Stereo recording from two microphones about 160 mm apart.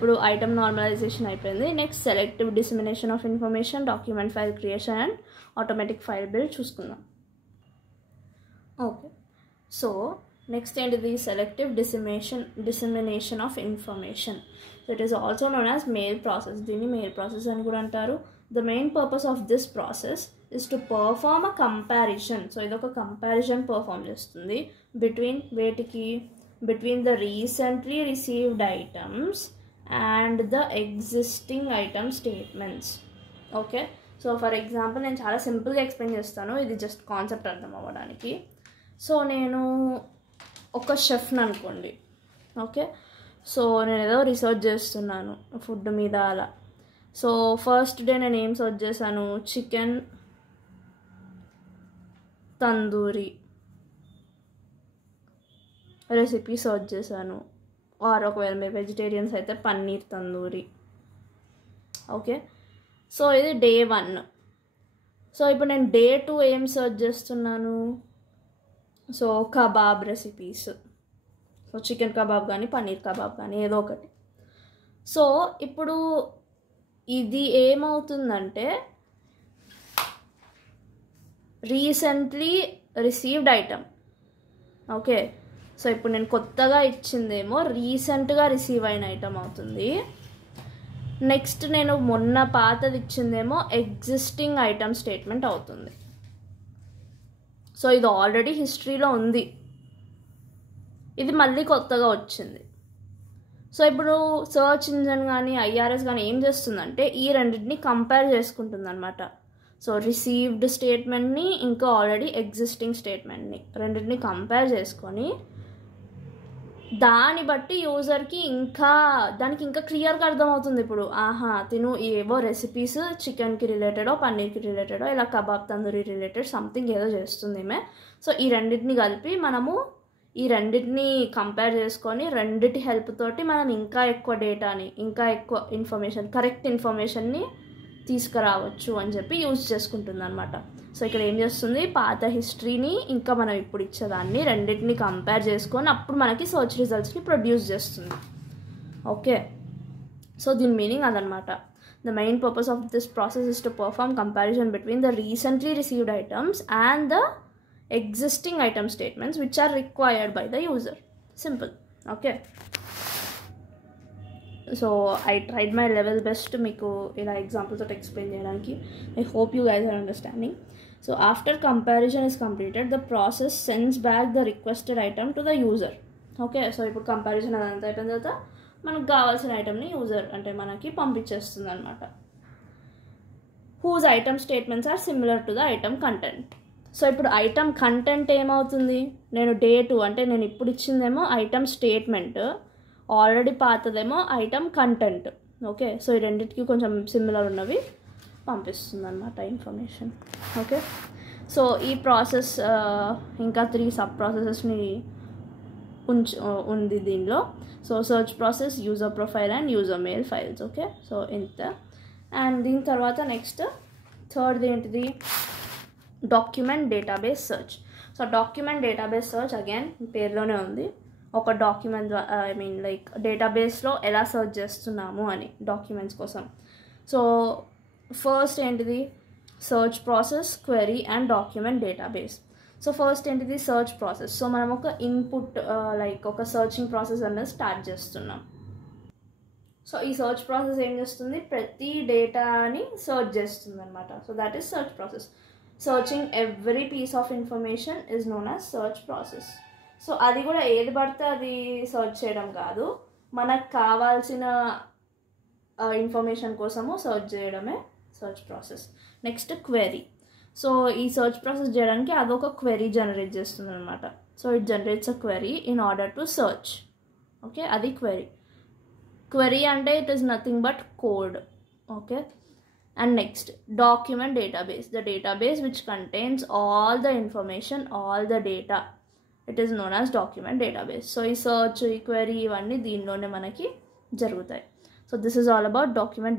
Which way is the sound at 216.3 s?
20° left (ahead or behind).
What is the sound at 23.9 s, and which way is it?
A woman's voice, 35° left (ahead or behind).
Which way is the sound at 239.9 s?
25° left (ahead or behind).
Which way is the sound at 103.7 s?
25° left (ahead or behind).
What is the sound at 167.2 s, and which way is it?
A woman's voice, 20° left (ahead or behind).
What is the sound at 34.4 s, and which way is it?
A woman's voice, 20° left (ahead or behind).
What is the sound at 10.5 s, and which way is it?
Speech, 30° left (ahead or behind).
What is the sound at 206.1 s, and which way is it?
A woman's voice, 30° left (ahead or behind).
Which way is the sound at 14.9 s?
40° left (ahead or behind).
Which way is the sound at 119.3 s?
25° left (ahead or behind).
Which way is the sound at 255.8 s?
25° left (ahead or behind).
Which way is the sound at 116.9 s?
25° left (ahead or behind).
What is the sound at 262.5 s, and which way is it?
A woman's voice, 30° left (ahead or behind).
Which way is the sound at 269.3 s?
25° left (ahead or behind).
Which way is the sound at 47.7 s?
30° left (ahead or behind).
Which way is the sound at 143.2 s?
25° left (ahead or behind).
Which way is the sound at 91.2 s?
25° left (ahead or behind).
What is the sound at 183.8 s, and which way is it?
A woman's voice, 40° left (ahead or behind).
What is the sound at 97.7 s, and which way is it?
A woman's voice, 25° left (ahead or behind).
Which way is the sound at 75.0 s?
30° left (ahead or behind).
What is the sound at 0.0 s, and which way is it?
A woman's voice, 30° left (ahead or behind).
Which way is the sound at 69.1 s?
35° left (ahead or behind).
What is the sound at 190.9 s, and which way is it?
A woman's voice, 30° left (ahead or behind).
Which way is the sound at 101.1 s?
25° left (ahead or behind).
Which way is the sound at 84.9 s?
20° left (ahead or behind).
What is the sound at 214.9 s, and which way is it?
A woman's voice, 25° left (ahead or behind).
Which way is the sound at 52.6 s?
25° left (ahead or behind).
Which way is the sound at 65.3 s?
30° left (ahead or behind).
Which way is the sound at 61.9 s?
30° left (ahead or behind).